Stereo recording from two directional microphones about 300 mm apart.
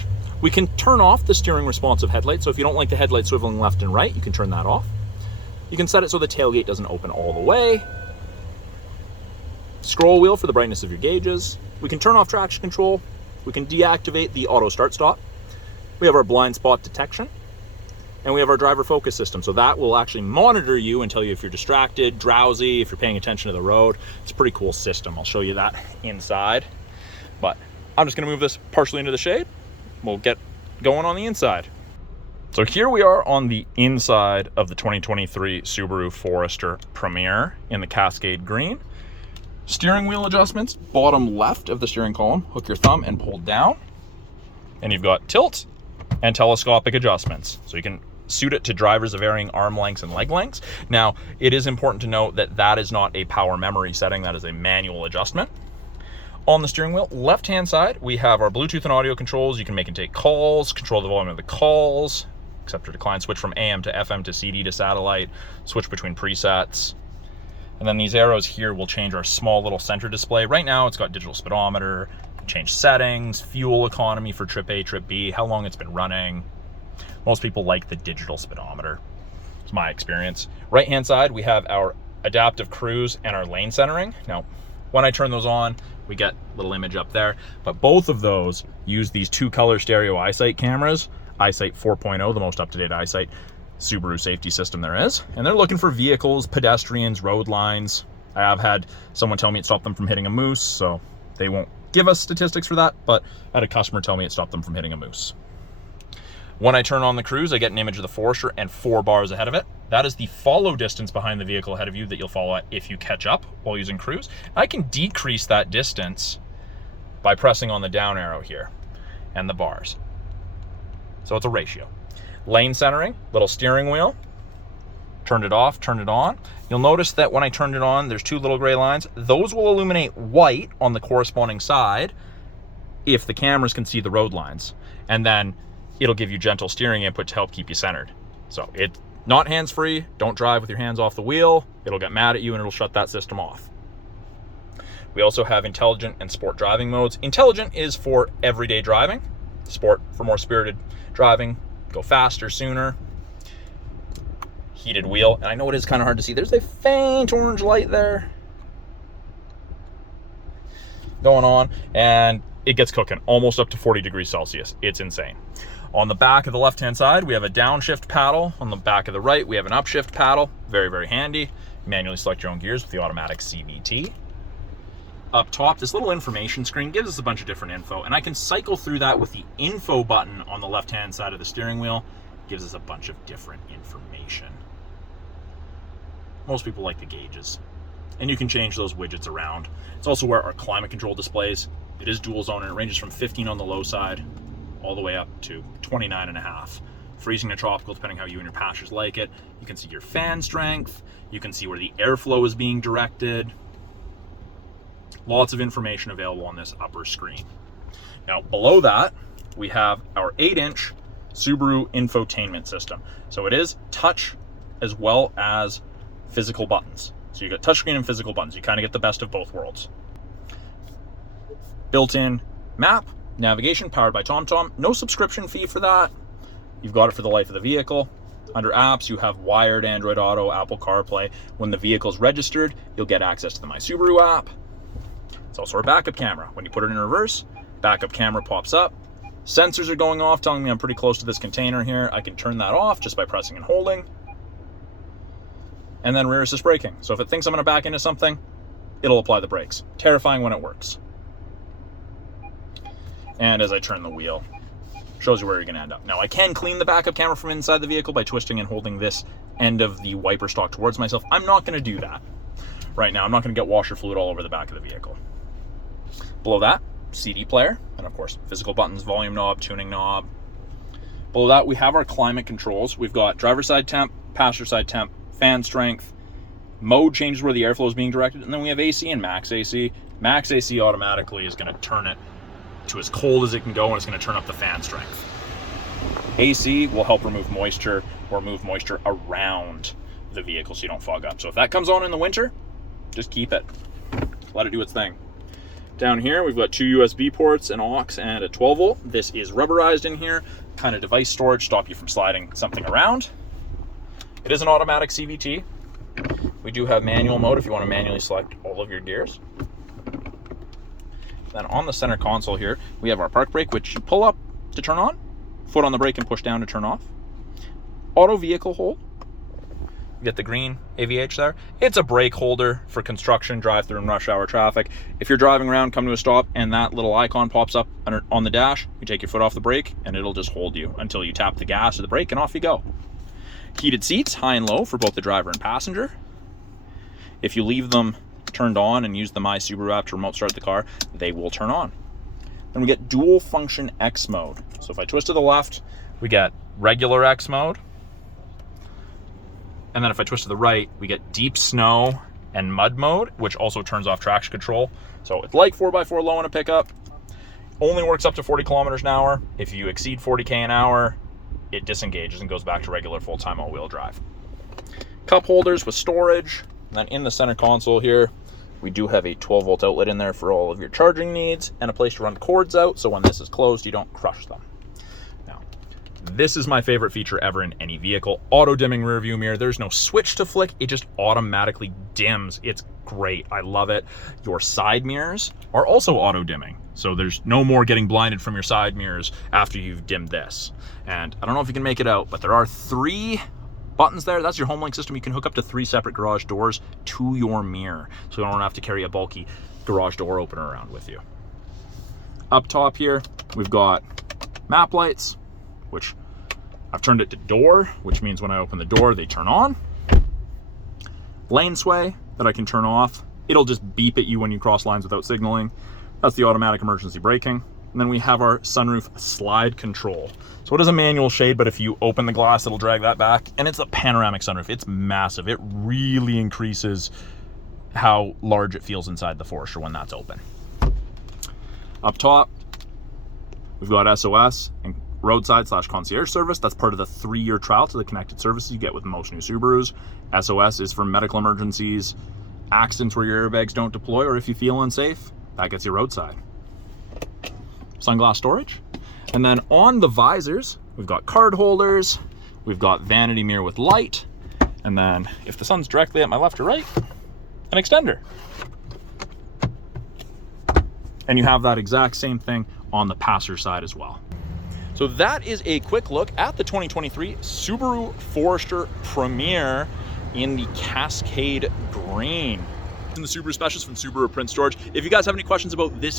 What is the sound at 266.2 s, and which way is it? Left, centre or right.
Speech, centre.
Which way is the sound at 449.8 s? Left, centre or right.
Centre.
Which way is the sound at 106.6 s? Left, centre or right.
Centre.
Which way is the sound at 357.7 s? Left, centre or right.
Centre.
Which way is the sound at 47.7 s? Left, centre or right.
Centre.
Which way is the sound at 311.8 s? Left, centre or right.
Centre.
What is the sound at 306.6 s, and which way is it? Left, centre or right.
Speech, centre.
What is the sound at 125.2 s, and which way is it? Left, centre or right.
Speech, centre.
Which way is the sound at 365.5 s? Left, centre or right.
Centre.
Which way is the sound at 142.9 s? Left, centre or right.
Centre.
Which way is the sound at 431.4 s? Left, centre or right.
Centre.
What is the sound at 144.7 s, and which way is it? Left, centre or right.
Speech, centre.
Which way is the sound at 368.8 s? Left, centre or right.
Centre.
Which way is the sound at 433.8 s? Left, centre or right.
Centre.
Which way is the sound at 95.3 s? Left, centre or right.
Centre.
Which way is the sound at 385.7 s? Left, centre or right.
Centre.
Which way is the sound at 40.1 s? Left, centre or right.
Centre.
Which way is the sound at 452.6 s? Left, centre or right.
Centre.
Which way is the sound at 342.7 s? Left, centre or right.
Centre.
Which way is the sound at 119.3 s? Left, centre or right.
Centre.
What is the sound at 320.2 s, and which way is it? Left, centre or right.
Speech, centre.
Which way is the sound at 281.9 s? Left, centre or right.
Centre.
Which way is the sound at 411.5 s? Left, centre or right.
Centre.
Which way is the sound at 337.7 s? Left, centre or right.
Centre.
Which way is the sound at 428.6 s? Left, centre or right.
Centre.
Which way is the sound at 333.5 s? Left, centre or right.
Centre.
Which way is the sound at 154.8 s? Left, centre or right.
Centre.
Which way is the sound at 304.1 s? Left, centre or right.
Centre.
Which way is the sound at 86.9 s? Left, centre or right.
Centre.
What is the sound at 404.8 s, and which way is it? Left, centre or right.
Speech, centre.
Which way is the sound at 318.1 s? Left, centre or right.
Centre.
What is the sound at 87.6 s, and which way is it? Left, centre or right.
Speech, centre.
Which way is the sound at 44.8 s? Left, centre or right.
Centre.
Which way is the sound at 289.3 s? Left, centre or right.
Centre.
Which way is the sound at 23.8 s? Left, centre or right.
Right.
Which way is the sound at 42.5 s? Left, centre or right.
Centre.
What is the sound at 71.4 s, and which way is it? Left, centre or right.
Speech, centre.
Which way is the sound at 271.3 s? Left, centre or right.
Centre.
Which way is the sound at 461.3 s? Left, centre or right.
Centre.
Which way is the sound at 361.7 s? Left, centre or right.
Centre.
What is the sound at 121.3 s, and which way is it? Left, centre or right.
Speech, centre.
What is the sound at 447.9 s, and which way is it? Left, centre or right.
Speech, centre.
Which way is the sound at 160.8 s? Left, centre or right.
Centre.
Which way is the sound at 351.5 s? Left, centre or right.
Centre.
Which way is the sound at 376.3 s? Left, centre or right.
Centre.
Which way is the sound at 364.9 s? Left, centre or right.
Centre.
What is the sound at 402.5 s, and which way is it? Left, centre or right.
Speech, centre.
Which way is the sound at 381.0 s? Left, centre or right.
Centre.